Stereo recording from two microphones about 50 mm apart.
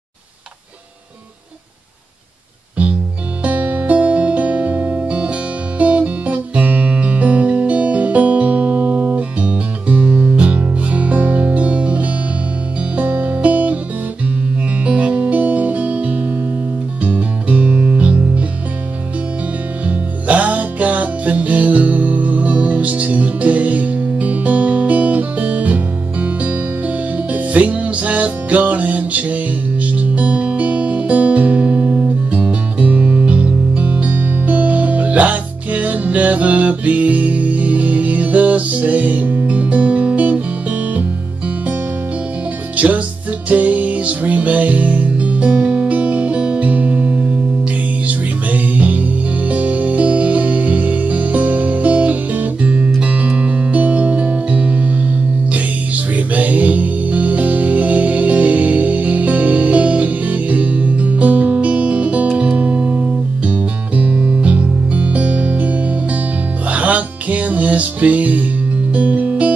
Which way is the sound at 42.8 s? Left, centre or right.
Right.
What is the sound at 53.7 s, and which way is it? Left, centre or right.
Music, right.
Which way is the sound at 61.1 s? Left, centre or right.
Right.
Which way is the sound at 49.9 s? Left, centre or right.
Right.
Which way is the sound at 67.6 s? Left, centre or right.
Right.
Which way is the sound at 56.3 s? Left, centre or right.
Right.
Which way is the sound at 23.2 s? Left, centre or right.
Right.